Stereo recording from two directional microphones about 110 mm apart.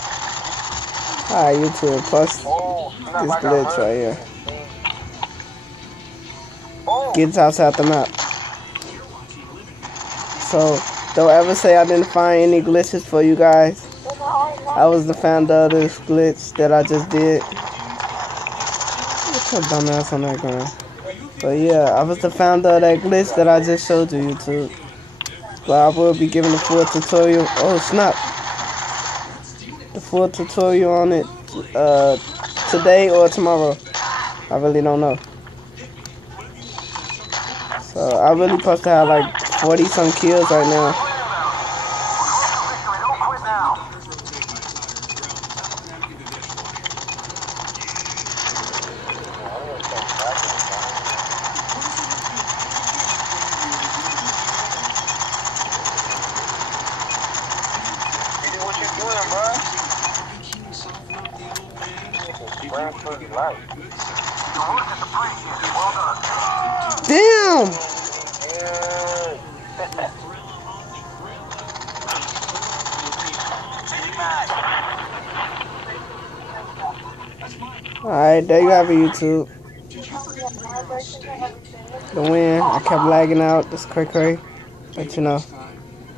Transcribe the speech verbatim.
Alright, YouTube, plus oh, this glitch right here. Oh. Gets outside the map. So, don't ever say I didn't find any glitches for you guys. I was the founder of this glitch that I just did. What's your dumbass on that ground? But yeah, I was the founder of that glitch that I just showed you, YouTube. But I will be giving a full tutorial. Oh snap! The full tutorial on it uh, today or tomorrow. I really don't know. So I really supposed to have like forty some kills right now. Damn! Alright, there you have it, YouTube. The win. I kept lagging out. This cray cray. But you know.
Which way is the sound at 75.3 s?
55° left (ahead or behind).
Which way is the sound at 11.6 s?
10° left (ahead or behind).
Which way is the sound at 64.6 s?
35° left (ahead or behind).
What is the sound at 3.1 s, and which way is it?
Speech, 35° left (ahead or behind).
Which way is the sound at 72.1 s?
45° left (ahead or behind).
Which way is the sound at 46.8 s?
45° left (ahead or behind).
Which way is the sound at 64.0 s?
35° left (ahead or behind).